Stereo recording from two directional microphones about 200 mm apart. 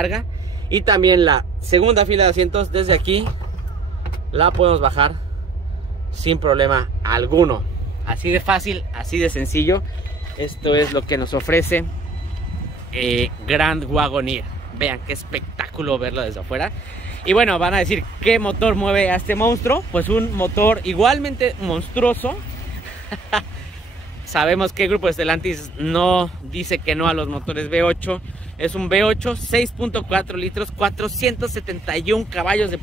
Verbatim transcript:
carga. Y también la segunda fila de asientos desde aquí la podemos bajar sin problema alguno. Así de fácil, así de sencillo. Esto es lo que nos ofrece eh, Grand Wagoneer. Vean qué espectáculo verlo desde afuera. Y bueno, van a decir, ¿qué motor mueve a este monstruo? Pues un motor igualmente monstruoso. Sabemos que el grupo Stellantis no dice que no a los motores V ocho. Es un V ocho, seis punto cuatro litros, cuatrocientos setenta y un caballos de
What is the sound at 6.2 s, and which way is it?
Speech, 25° right (ahead or behind).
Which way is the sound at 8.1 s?
10° right (ahead or behind).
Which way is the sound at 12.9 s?
Centre (ahead or behind).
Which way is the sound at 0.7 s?
20° right (ahead or behind).